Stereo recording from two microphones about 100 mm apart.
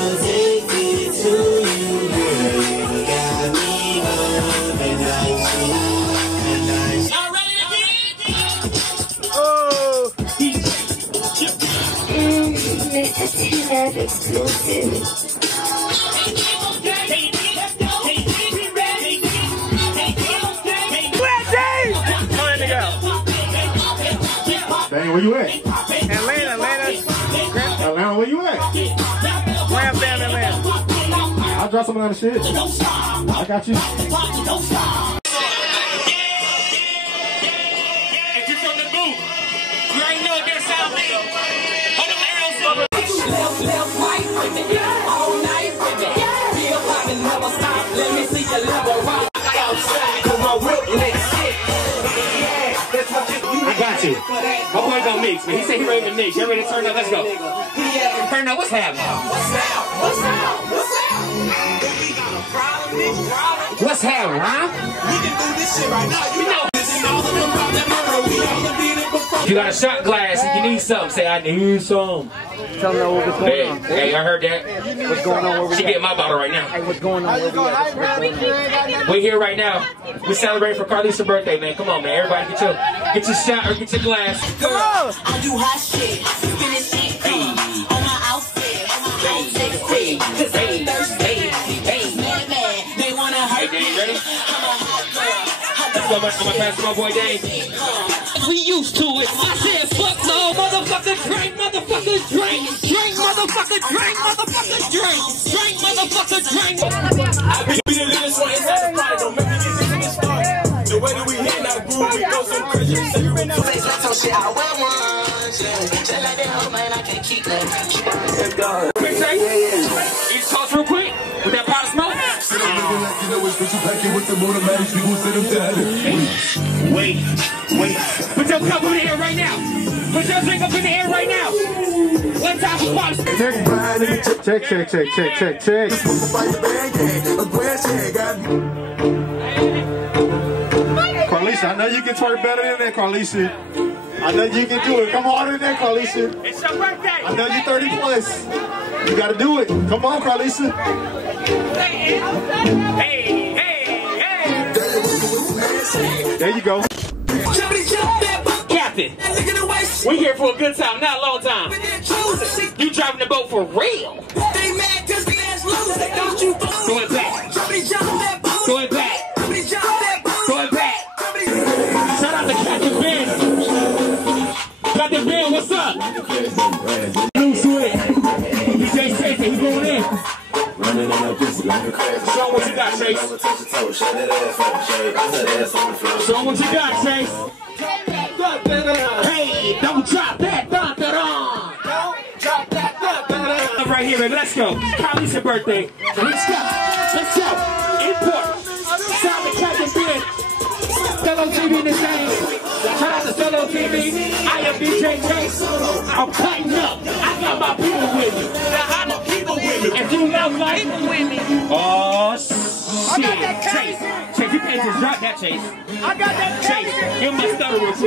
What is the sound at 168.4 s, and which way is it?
Music, centre (ahead or behind).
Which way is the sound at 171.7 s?
20° left (ahead or behind).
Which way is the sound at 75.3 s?
30° right (ahead or behind).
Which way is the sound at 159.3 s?
20° left (ahead or behind).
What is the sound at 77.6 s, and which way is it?
Speech, 60° right (ahead or behind).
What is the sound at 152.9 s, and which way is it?
Music, 15° left (ahead or behind).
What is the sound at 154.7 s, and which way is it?
Music, 40° left (ahead or behind).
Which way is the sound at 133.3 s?
15° left (ahead or behind).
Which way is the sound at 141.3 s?
35° left (ahead or behind).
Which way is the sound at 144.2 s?
30° right (ahead or behind).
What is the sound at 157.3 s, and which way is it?
Music, 15° left (ahead or behind).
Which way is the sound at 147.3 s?
35° right (ahead or behind).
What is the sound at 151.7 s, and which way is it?
Speech, 30° right (ahead or behind).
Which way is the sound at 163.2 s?
20° left (ahead or behind).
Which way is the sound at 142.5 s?
25° left (ahead or behind).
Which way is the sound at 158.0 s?
Centre (ahead or behind).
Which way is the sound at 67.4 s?
15° left (ahead or behind).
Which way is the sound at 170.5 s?
35° left (ahead or behind).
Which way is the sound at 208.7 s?
Centre (ahead or behind).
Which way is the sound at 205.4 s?
35° right (ahead or behind).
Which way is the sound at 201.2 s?
45° right (ahead or behind).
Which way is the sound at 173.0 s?
5° right (ahead or behind).